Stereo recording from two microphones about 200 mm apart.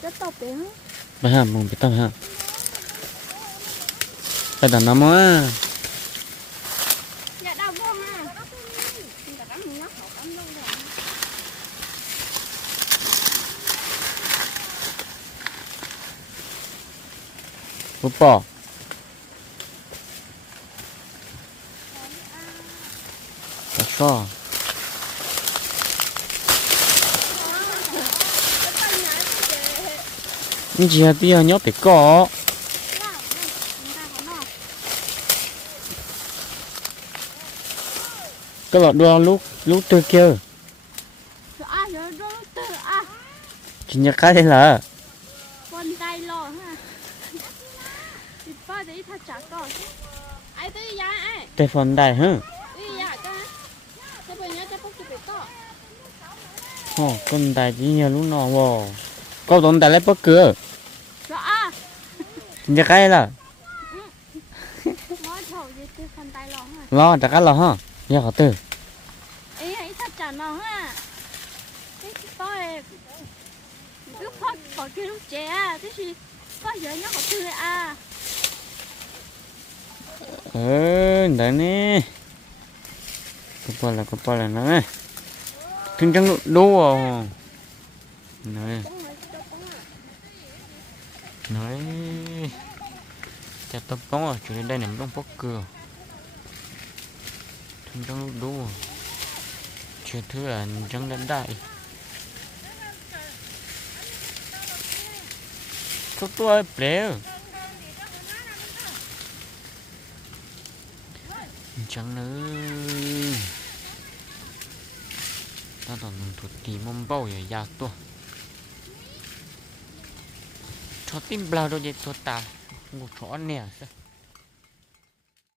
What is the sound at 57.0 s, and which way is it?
Speech, 35° left (ahead or behind).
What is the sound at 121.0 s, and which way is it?
Speech, centre (ahead or behind).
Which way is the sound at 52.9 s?
30° left (ahead or behind).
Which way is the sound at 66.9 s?
20° left (ahead or behind).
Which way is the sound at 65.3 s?
Centre (ahead or behind).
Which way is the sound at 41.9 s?
20° right (ahead or behind).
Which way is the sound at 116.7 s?
Centre (ahead or behind).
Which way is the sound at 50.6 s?
30° left (ahead or behind).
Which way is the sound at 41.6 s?
20° right (ahead or behind).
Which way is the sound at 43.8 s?
20° left (ahead or behind).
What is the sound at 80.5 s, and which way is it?
Speech, 30° left (ahead or behind).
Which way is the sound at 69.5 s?
Centre (ahead or behind).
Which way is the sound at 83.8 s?
15° left (ahead or behind).